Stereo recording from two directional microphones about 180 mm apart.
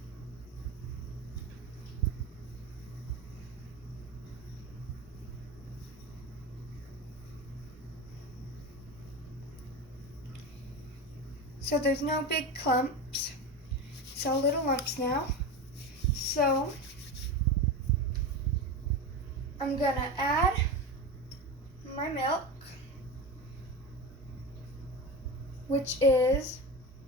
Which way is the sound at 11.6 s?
65° left (ahead or behind).